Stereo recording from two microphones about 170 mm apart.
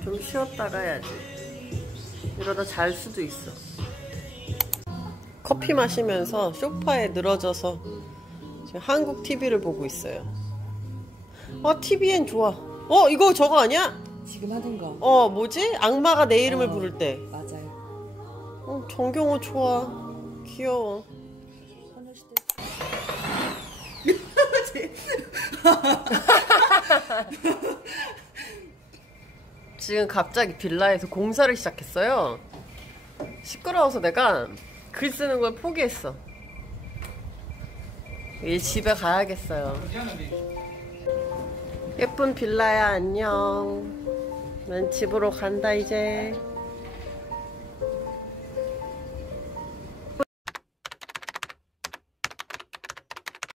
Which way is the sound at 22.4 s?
Centre (ahead or behind).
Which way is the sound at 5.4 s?
15° right (ahead or behind).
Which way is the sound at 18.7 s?
Centre (ahead or behind).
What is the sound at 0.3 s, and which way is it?
Speech, centre (ahead or behind).